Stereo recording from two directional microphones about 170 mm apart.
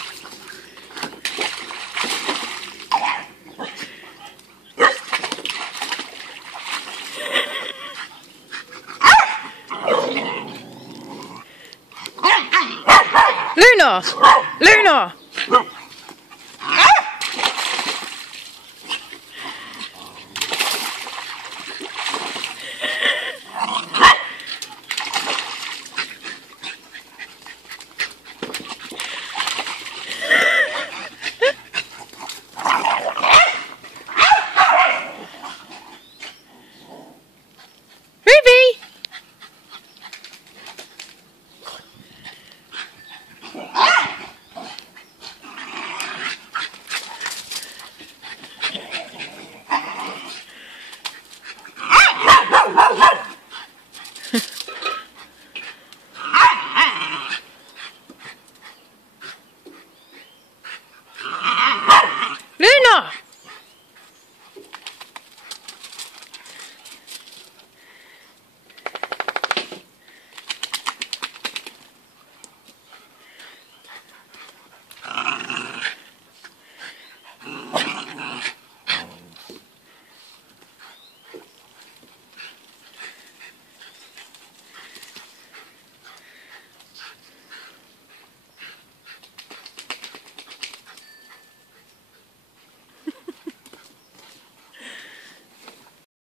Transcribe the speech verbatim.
Luna! Luna! Luna!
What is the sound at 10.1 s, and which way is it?
Dog, 35° right (ahead or behind).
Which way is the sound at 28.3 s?
Centre (ahead or behind).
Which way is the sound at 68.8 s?
40° right (ahead or behind).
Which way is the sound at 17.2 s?
5° right (ahead or behind).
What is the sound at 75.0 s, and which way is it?
Dog, 15° left (ahead or behind).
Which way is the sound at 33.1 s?
40° left (ahead or behind).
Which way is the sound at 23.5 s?
20° right (ahead or behind).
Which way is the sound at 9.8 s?
15° right (ahead or behind).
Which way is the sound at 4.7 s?
5° right (ahead or behind).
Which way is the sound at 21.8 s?
5° right (ahead or behind).